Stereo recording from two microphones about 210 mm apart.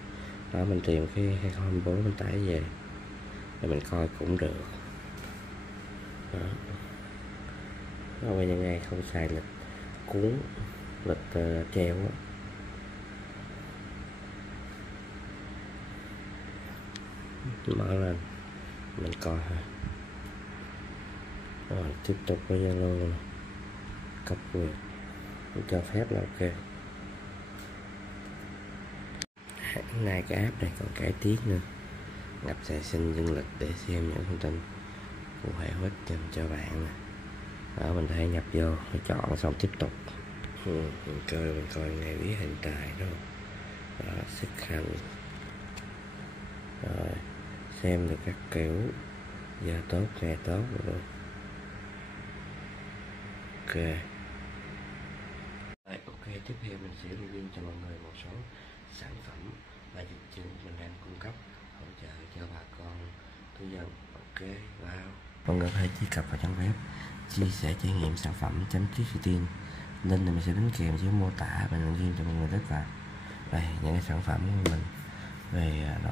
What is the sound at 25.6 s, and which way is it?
Speech, 10° left (ahead or behind).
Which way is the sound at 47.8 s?
5° left (ahead or behind).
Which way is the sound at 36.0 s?
5° left (ahead or behind).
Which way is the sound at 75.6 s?
Centre (ahead or behind).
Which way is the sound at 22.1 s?
20° left (ahead or behind).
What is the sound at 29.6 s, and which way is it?
Speech, 5° left (ahead or behind).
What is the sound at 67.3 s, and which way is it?
Speech, centre (ahead or behind).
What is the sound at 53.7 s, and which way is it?
Speech, 10° left (ahead or behind).